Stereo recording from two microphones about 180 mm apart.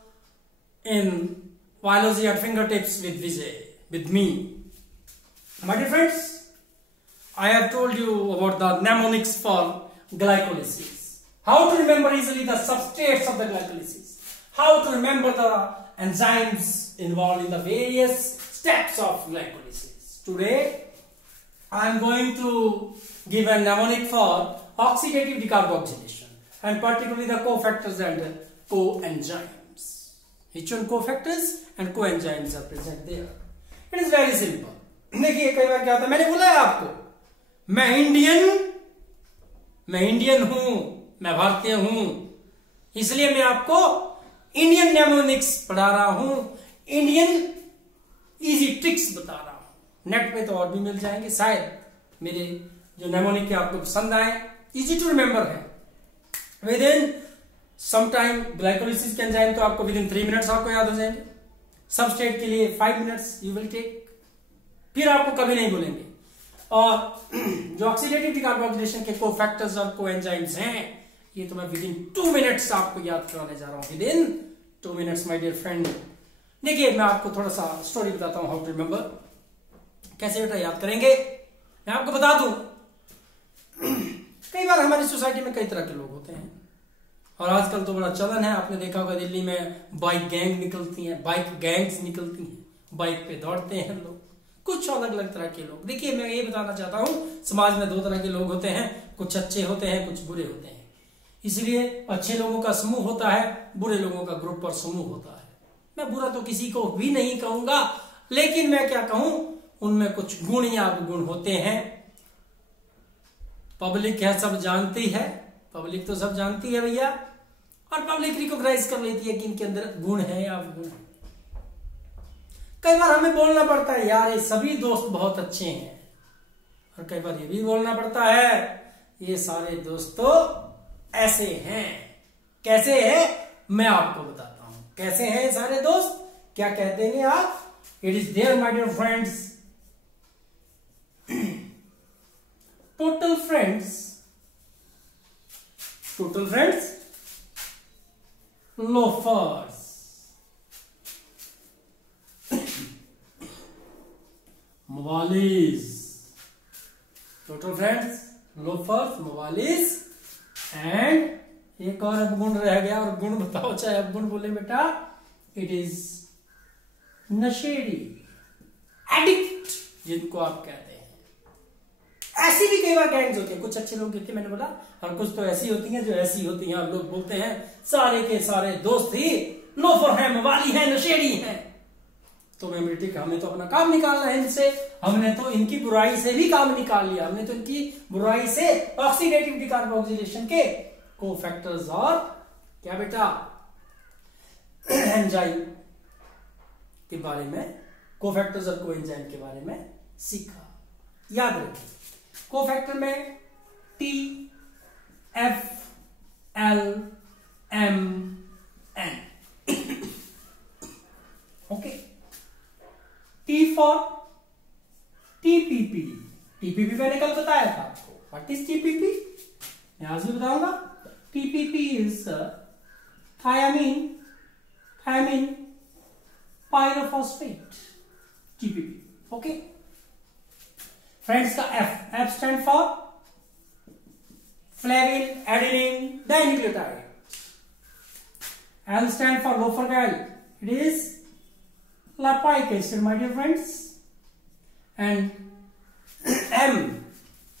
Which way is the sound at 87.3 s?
Centre (ahead or behind).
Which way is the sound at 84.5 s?
5° right (ahead or behind).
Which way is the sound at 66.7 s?
5° right (ahead or behind).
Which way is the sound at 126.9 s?
Centre (ahead or behind).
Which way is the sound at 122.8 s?
Centre (ahead or behind).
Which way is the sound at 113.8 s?
Centre (ahead or behind).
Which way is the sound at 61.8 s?
5° right (ahead or behind).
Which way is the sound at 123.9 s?
15° right (ahead or behind).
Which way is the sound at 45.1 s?
Centre (ahead or behind).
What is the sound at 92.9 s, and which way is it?
Speech, centre (ahead or behind).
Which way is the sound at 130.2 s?
15° right (ahead or behind).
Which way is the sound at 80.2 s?
Centre (ahead or behind).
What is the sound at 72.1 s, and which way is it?
Speech, 5° right (ahead or behind).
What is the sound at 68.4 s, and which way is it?
Speech, 15° right (ahead or behind).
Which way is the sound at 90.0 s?
5° right (ahead or behind).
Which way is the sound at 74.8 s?
10° right (ahead or behind).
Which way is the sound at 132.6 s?
10° right (ahead or behind).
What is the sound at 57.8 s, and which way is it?
Speech, 5° right (ahead or behind).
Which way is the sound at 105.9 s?
Centre (ahead or behind).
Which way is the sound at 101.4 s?
Centre (ahead or behind).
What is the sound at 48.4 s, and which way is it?
Speech, 10° right (ahead or behind).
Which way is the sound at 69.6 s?
5° right (ahead or behind).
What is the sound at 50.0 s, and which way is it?
Speech, 5° right (ahead or behind).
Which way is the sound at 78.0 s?
10° right (ahead or behind).